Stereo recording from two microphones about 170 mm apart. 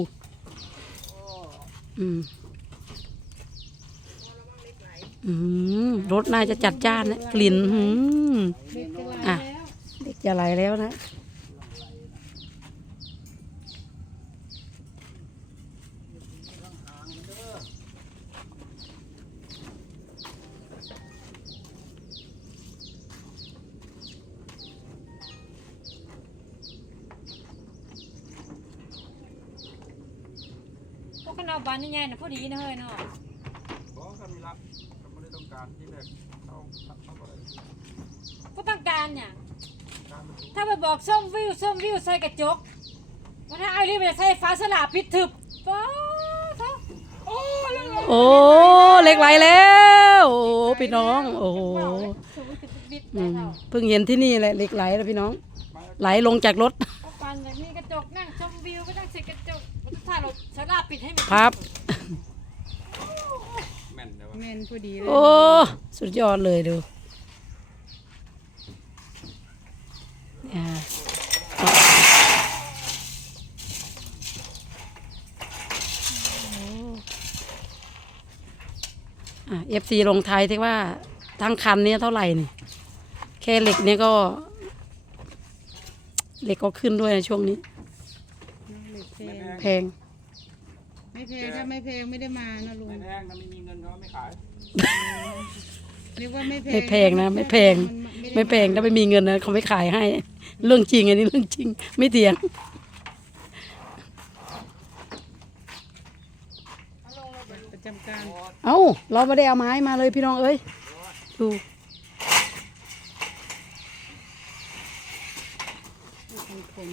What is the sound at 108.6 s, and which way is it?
A woman's voice, 20° left (ahead or behind).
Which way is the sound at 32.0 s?
75° right (ahead or behind).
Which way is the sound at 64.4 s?
70° left (ahead or behind).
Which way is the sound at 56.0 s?
Centre (ahead or behind).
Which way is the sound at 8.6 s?
55° left (ahead or behind).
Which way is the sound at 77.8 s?
35° right (ahead or behind).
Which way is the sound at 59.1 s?
75° right (ahead or behind).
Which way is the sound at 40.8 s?
80° right.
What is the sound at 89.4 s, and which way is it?
Speech, 15° left (ahead or behind).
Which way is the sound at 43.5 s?
80° right.